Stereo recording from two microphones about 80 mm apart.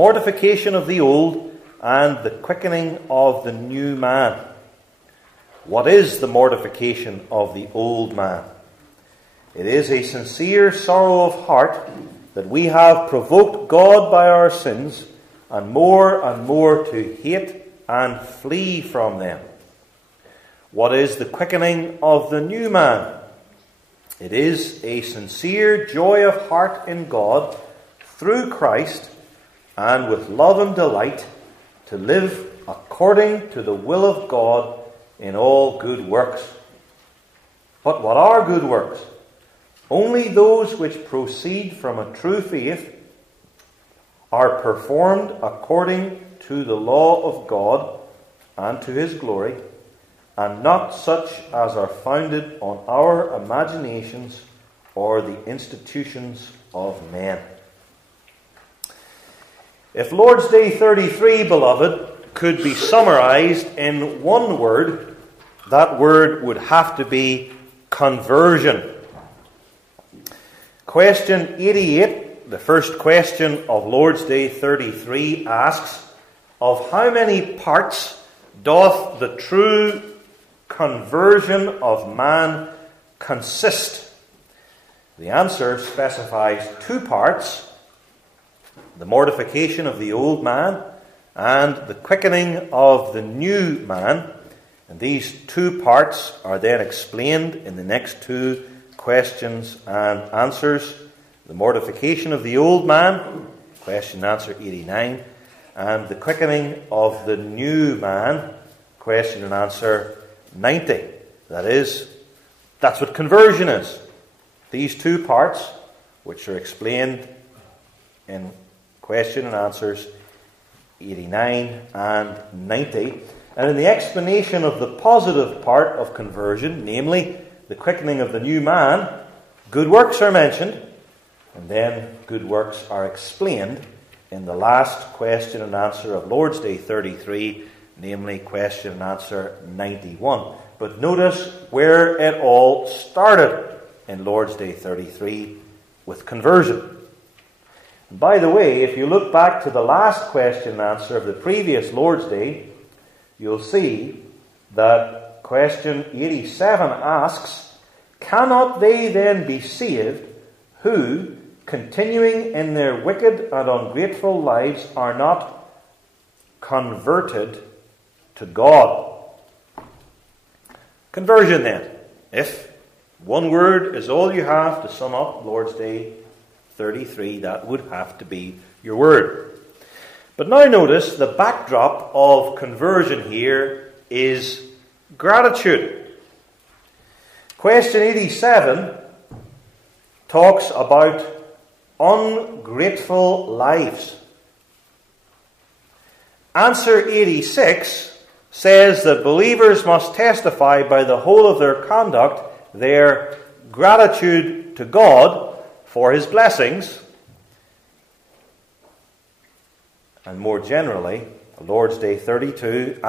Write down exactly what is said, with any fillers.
mortification of the old and the quickening of the new man. What is the mortification of the old man? It is a sincere sorrow of heart that we have provoked God by our sins, and more and more to hate and flee from them. What is the quickening of the new man? It is a sincere joy of heart in God through Christ, and with love and delight to live according to the will of God in all good works. But what are good works? Only those which proceed from a true faith, are performed according to the law of God and to his glory, and not such as are founded on our imaginations or the institutions of men. If Lord's Day thirty-three, beloved, could be summarized in one word, that word would have to be conversion. Question eighty-eight, the first question of Lord's Day thirty-three, asks, of how many parts doth the true conversion of man consist? The answer specifies two parts: the mortification of the old man and the quickening of the new man. And these two parts are then explained in the next two questions and answers. The mortification of the old man, question and answer eighty-nine, and the quickening of the new man, question and answer ninety. That is, that's what conversion is. These two parts, which are explained in question and answers eighty-nine and ninety. And in the explanation of the positive part of conversion, namely the quickening of the new man, good works are mentioned, and then good works are explained in the last question and answer of Lord's Day thirty-three, namely question and answer ninety-one. But notice where it all started in Lord's Day thirty-three, with conversion. And by the way, if you look back to the last question and answer of the previous Lord's Day, you'll see that question eighty-seven asks, cannot they then be saved who, continuing in their wicked and ungrateful lives, are not converted to God? Conversion then. If one word is all you have to sum up Lord's Day thirty-three, that would have to be your word. But now notice the backdrop of conversion here is gratitude. Question eighty-seven talks about ungrateful lives. Answer eighty-six says that believers must testify by the whole of their conduct their gratitude to God for his blessings, and more generally, Lord's Day thirty-two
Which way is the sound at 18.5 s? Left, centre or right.
Left.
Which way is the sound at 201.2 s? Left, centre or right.
Left.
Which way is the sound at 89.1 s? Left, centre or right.
Left.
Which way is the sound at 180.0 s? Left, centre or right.
Left.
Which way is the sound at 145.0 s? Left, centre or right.
Left.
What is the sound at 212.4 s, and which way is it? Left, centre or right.
Speech, left.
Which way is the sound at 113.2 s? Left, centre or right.
Left.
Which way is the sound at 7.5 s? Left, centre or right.
Left.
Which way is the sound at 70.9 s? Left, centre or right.
Left.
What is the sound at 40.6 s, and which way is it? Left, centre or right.
Speech, left.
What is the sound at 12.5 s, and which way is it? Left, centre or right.
A man's voice, left.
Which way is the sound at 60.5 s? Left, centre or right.
Left.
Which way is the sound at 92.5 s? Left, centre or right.
Centre.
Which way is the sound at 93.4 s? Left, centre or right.
Left.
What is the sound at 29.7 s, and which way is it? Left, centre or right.
A man's voice, left.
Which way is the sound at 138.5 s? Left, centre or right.
Left.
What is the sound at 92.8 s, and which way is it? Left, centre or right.
A man's voice, left.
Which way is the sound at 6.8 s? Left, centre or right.
Left.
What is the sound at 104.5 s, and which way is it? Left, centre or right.
Speech, left.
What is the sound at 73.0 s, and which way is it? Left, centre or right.
Speech, centre.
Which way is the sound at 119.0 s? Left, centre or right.
Left.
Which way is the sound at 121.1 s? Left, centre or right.
Left.